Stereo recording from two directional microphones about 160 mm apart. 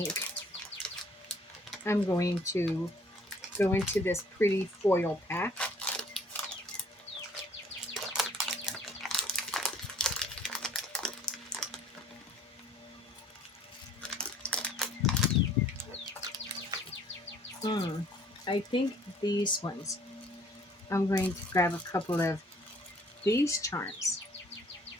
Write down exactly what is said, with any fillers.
I'm going to go into this pretty foil pack. Hmm, I think these ones, I'm going to grab a couple of these charms.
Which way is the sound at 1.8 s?
15° left (ahead or behind).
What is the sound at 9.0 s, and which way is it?
Crumpling, centre (ahead or behind).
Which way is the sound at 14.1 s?
5° left (ahead or behind).